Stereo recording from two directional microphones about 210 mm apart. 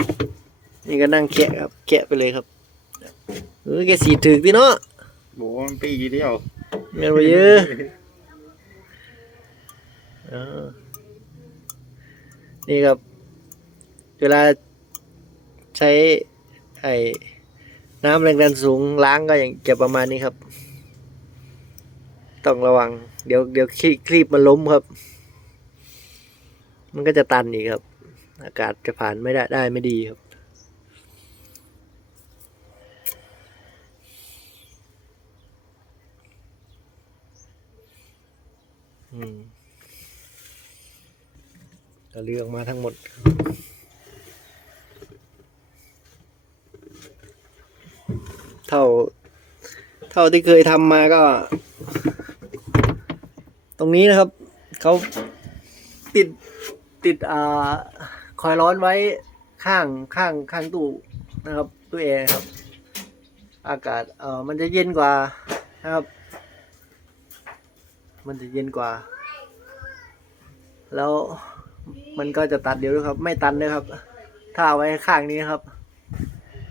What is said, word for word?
นี่ก็นั่งแกะครับแกะไปเลยครับเออแกสีถึกดิเนาะโบมันปีเดียวแม่นบ่เยอะนี่ครับเวลาใช้ไอ้น้ำแรงดันสูงล้างก็อย่างจะประมาณนี้ครับต้องระวังเดี๋ยวเดี๋ยวคลีบมันล้มครับมันก็จะตันอีกครับอากาศจะผ่านไม่ได้ได้ไม่ดีครับอืมจะเลือกมาทั้งหมดเท่าเท่าที่เคยทำมาก็ตรงนี้นะครับเขาติดติดอ่าคอยร้อนไว้ข้างข้างข้างตู้นะครับตู้แอร์ครับอากาศเอ่อมันจะเย็นกว่านะครับมันจะเย็นกว่าแล้วมันก็จะตัดเดี๋ยวด้วยครับไม่ตันเลยครับถ้าเอาไว้ข้างนี้ครับ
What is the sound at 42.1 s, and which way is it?
Speech, 35° right (ahead or behind).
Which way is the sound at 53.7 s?
20° right (ahead or behind).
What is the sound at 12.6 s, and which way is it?
Speech, 20° right (ahead or behind).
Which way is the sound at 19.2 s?
20° right (ahead or behind).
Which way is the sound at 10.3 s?
20° right (ahead or behind).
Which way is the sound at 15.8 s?
25° right (ahead or behind).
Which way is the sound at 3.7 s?
25° right (ahead or behind).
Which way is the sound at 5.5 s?
5° left (ahead or behind).